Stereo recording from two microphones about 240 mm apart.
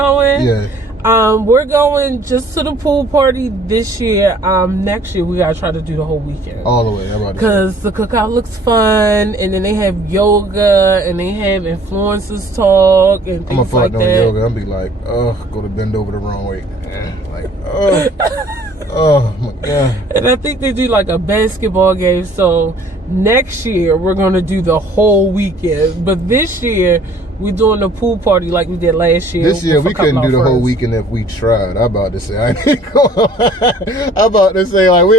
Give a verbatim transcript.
going. Yeah. Um, we're going just to the pool party this year. Um, next year we gotta try to do the whole weekend. All the way. Because the cookout looks fun, and then they have yoga, and they have influencers talk and things I'm gonna like that. Yoga. I'll be like, oh, go to bend over the wrong way. Like, oh, oh my god. And I think they do like a basketball game. So next year we're gonna do the whole weekend, but this year we're doing the pool party like we did last year. This year we couldn't do the friends. whole weekend if we tried. I'm about to say I ain't going. I'm about to say like we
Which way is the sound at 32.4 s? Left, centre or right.
Centre.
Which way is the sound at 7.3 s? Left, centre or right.
Centre.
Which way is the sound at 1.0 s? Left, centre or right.
Centre.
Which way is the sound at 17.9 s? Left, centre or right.
Centre.